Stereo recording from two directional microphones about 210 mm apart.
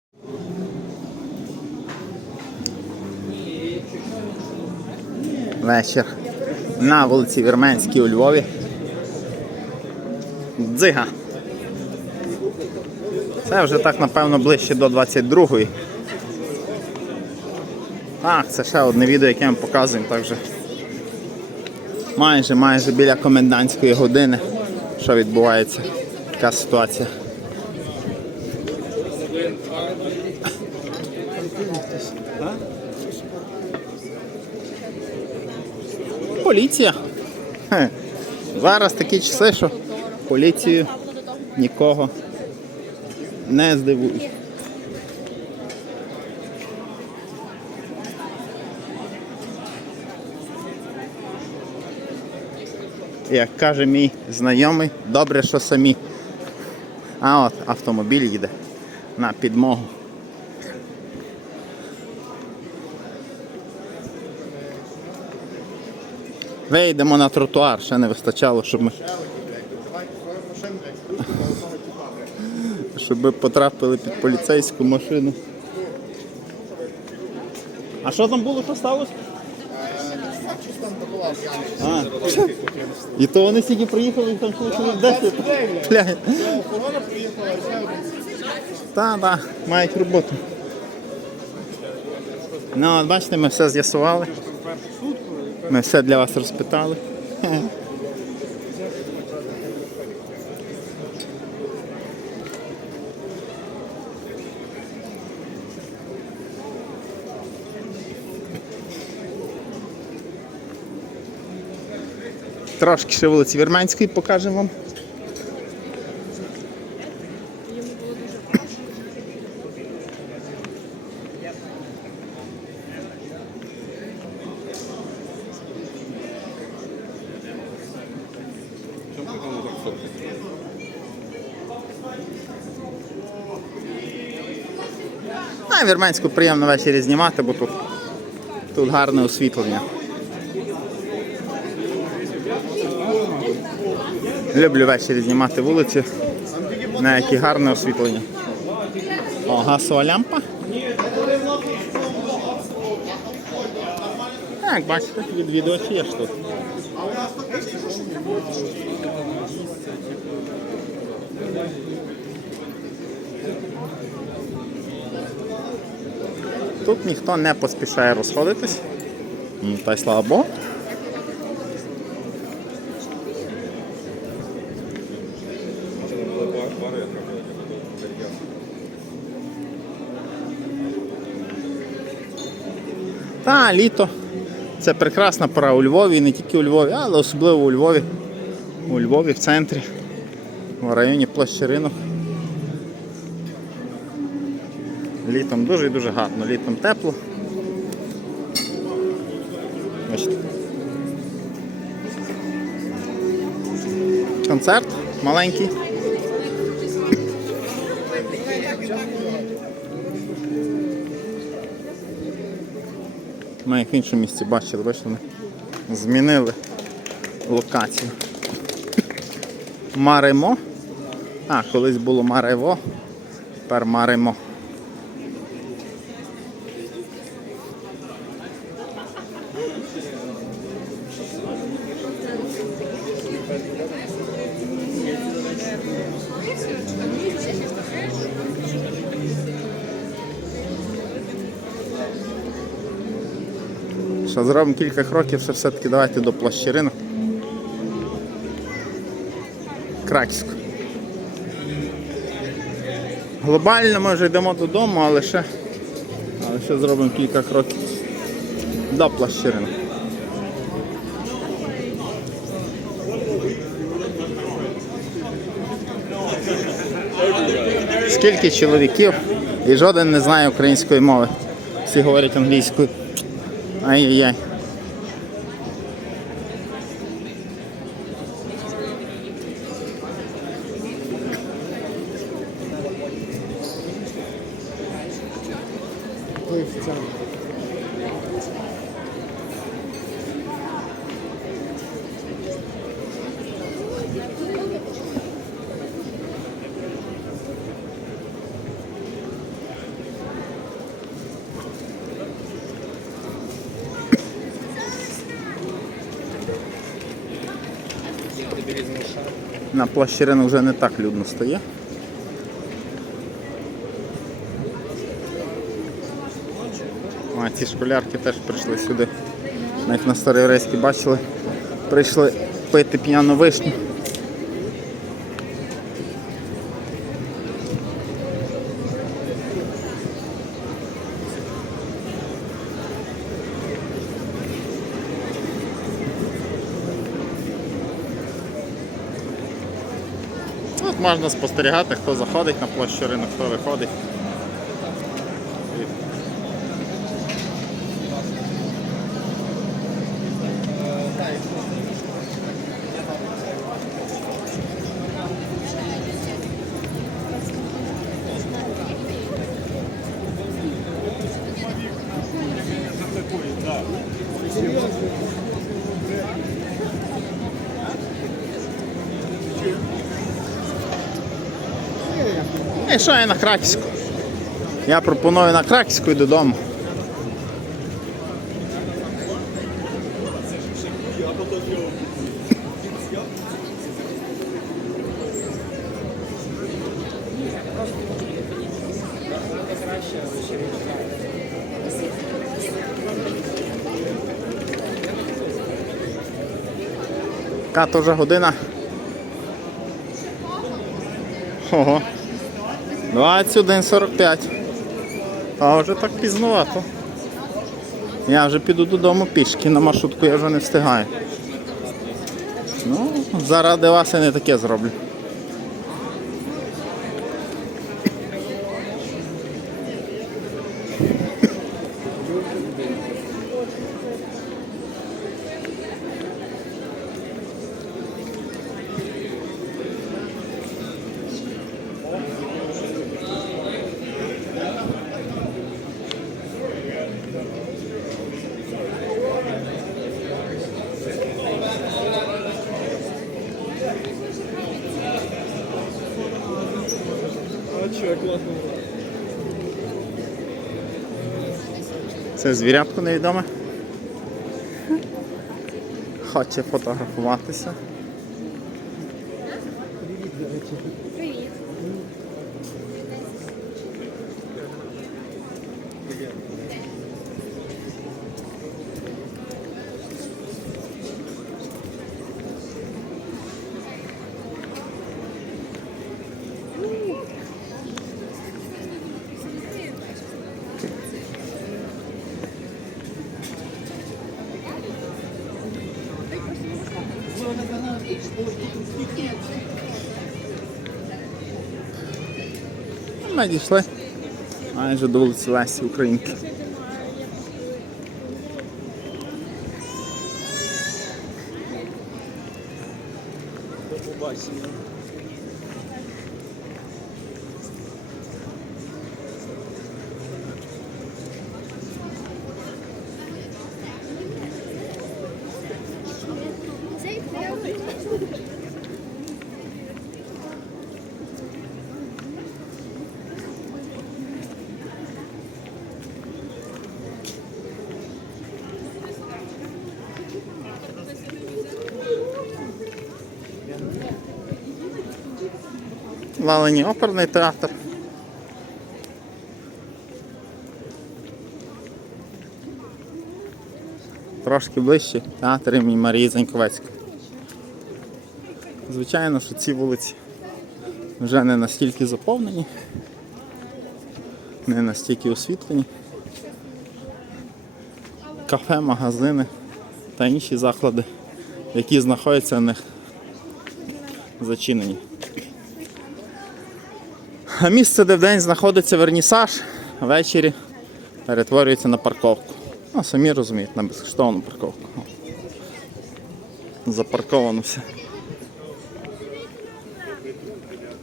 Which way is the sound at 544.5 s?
10° right (ahead or behind).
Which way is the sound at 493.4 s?
25° right (ahead or behind).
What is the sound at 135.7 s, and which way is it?
Speech, 15° right (ahead or behind).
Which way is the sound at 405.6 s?
10° right (ahead or behind).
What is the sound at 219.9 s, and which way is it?
A man's voice, 10° right (ahead or behind).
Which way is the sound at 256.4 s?
30° right (ahead or behind).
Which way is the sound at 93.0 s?
35° right (ahead or behind).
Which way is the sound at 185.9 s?
25° right (ahead or behind).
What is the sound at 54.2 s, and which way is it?
A man's voice, 5° right (ahead or behind).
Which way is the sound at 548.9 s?
25° right (ahead or behind).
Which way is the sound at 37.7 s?
15° right (ahead or behind).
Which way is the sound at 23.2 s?
30° right (ahead or behind).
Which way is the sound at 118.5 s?
15° right (ahead or behind).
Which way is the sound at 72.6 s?
20° right (ahead or behind).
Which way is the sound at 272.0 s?
35° right (ahead or behind).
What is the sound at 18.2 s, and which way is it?
A man's voice, 10° right (ahead or behind).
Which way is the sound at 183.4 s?
10° right (ahead or behind).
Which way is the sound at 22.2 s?
25° right (ahead or behind).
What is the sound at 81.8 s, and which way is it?
A man's voice, 30° right (ahead or behind).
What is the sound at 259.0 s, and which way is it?
A man's voice, 20° right (ahead or behind).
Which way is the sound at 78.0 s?
35° right (ahead or behind).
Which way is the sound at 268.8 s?
15° right (ahead or behind).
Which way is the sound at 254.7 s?
30° right (ahead or behind).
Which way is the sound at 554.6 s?
15° right (ahead or behind).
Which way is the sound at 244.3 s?
15° right (ahead or behind).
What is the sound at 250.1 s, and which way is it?
Speech, 15° right (ahead or behind).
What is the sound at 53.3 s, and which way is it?
Speech, 15° left (ahead or behind).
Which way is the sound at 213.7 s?
30° right (ahead or behind).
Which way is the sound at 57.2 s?
15° right (ahead or behind).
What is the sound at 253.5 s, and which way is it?
Speech, 15° right (ahead or behind).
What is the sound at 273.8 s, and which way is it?
A man's voice, 20° right (ahead or behind).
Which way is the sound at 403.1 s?
25° right (ahead or behind).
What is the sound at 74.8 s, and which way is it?
Speech, 40° right (ahead or behind).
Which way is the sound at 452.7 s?
10° right (ahead or behind).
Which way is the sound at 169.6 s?
25° right (ahead or behind).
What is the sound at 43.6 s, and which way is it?
Speech, 40° right (ahead or behind).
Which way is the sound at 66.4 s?
25° right (ahead or behind).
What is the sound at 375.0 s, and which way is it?
Speech, 10° right (ahead or behind).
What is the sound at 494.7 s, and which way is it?
A man's voice, 35° right (ahead or behind).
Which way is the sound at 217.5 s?
5° right (ahead or behind).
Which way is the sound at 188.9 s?
10° left (ahead or behind).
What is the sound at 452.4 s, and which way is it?
Speech, 10° left (ahead or behind).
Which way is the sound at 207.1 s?
15° right (ahead or behind).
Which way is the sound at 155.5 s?
30° right (ahead or behind).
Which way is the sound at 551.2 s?
20° right (ahead or behind).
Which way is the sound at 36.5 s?
25° right (ahead or behind).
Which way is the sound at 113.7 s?
20° left (ahead or behind).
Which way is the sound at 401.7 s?
Centre (ahead or behind).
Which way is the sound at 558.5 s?
30° right (ahead or behind).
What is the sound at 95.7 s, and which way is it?
A man's voice, 15° right (ahead or behind).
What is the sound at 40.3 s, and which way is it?
A man's voice, 45° right (ahead or behind).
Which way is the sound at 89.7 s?
15° left (ahead or behind).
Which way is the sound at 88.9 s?
20° right (ahead or behind).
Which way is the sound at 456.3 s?
15° right (ahead or behind).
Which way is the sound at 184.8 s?
5° left (ahead or behind).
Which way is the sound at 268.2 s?
Centre (ahead or behind).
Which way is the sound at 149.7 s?
35° right (ahead or behind).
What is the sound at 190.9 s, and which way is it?
Speech, 20° right (ahead or behind).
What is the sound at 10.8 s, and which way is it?
A man's voice, 10° right (ahead or behind).